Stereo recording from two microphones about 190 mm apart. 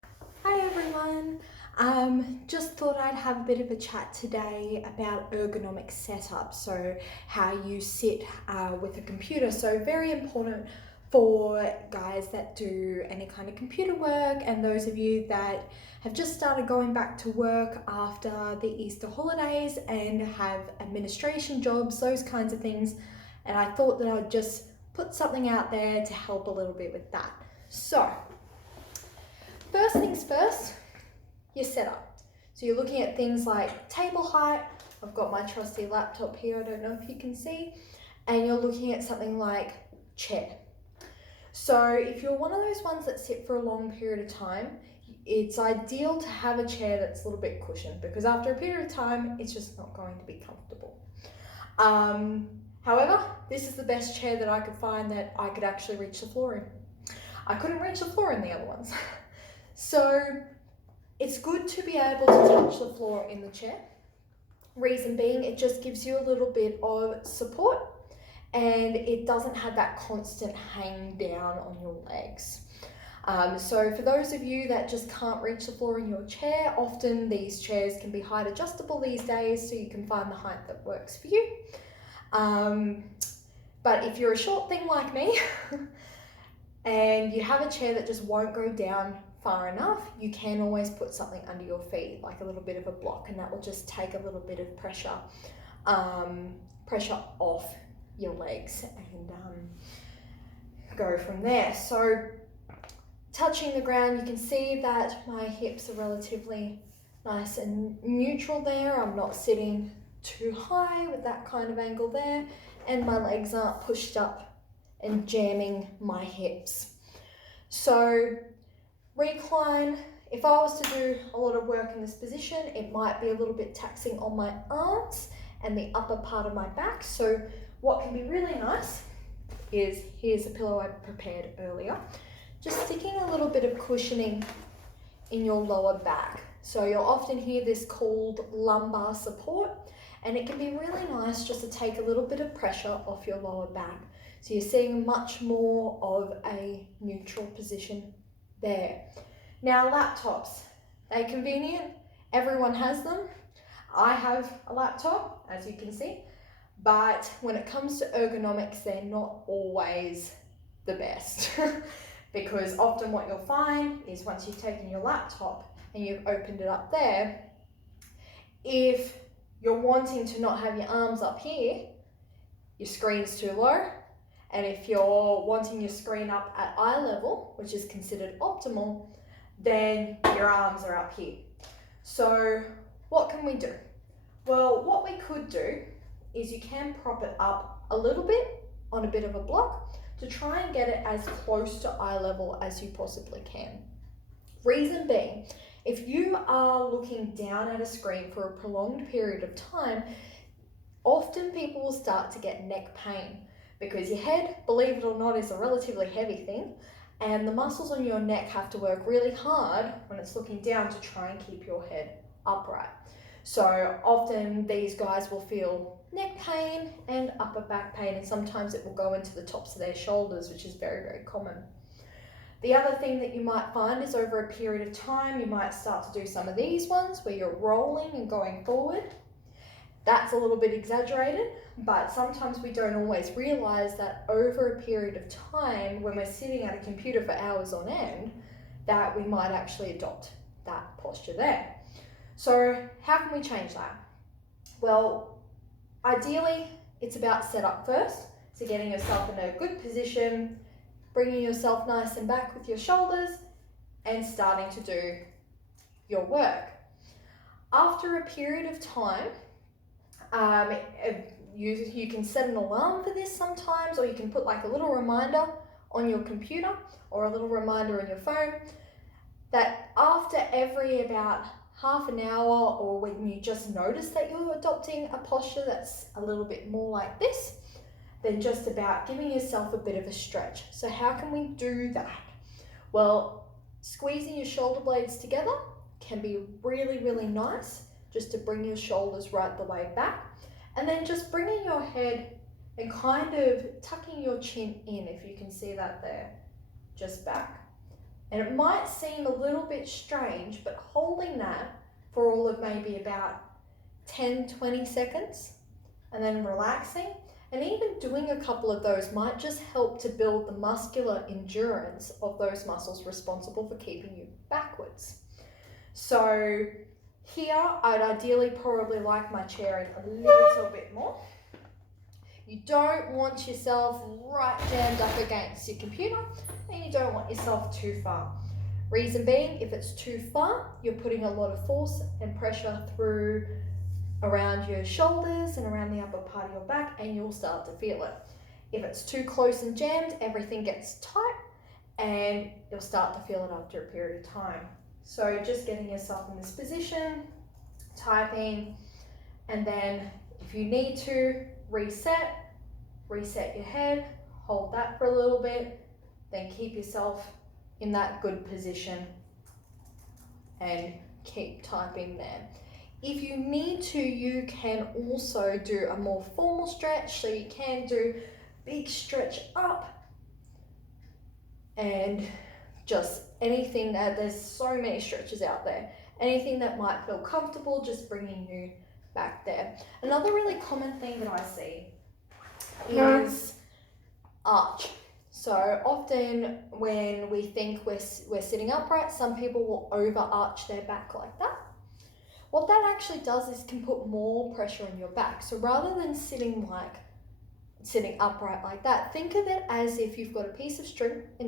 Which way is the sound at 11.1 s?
20° left (ahead or behind).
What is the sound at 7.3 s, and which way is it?
Speech, 20° left (ahead or behind).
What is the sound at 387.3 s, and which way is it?
A woman's voice, 20° left (ahead or behind).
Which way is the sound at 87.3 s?
20° left (ahead or behind).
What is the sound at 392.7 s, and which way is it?
A woman's voice, 25° left (ahead or behind).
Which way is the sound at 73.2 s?
20° left (ahead or behind).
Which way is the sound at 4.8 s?
20° left (ahead or behind).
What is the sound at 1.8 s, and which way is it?
Speech, 20° left (ahead or behind).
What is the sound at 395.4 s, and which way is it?
A woman's voice, 20° left (ahead or behind).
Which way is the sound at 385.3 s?
25° left (ahead or behind).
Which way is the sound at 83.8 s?
20° left (ahead or behind).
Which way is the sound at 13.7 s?
20° left (ahead or behind).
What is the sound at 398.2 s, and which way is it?
A woman's voice, 25° left (ahead or behind).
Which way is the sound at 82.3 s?
20° left (ahead or behind).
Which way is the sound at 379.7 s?
25° left (ahead or behind).